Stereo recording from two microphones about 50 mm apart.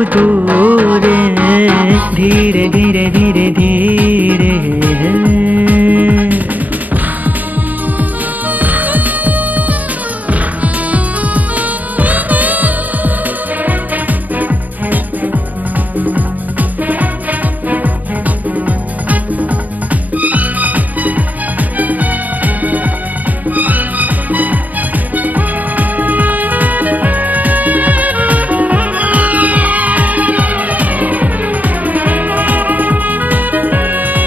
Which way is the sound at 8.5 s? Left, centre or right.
Right.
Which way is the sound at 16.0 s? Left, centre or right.
Right.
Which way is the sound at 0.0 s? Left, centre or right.
Right.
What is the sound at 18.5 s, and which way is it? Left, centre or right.
Music, right.